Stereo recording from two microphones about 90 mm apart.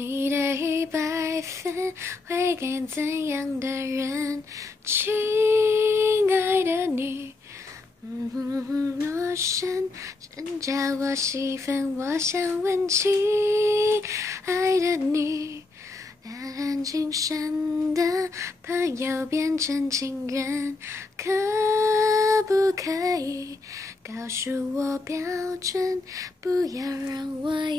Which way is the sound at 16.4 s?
40° right (ahead or behind).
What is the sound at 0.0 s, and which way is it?
Music, 30° right (ahead or behind).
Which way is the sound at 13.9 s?
35° right (ahead or behind).